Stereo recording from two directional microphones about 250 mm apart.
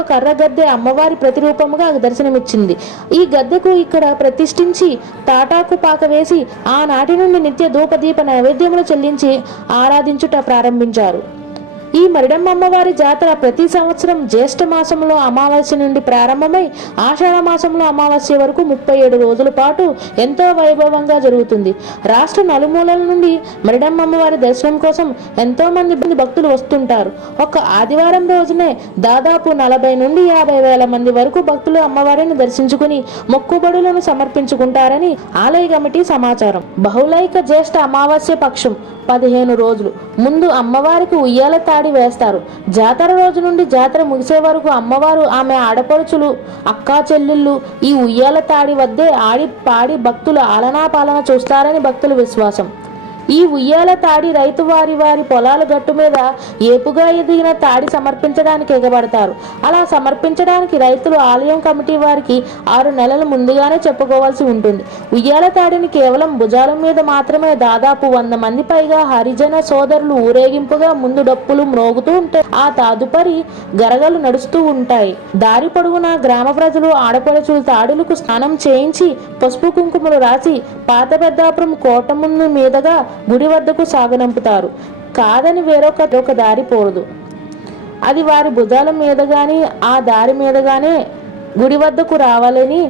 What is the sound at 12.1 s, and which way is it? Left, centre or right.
A woman's voice, right.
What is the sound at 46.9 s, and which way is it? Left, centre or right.
A woman's voice, right.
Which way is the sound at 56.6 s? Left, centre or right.
Right.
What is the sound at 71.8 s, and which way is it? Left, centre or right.
A woman's voice, right.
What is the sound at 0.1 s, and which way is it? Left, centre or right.
A woman's voice, right.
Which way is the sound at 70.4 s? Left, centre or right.
Right.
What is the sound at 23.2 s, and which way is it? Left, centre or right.
A woman's voice, right.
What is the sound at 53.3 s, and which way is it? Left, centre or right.
A woman's voice, right.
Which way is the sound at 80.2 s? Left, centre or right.
Right.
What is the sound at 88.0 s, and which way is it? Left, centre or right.
A woman's voice, right.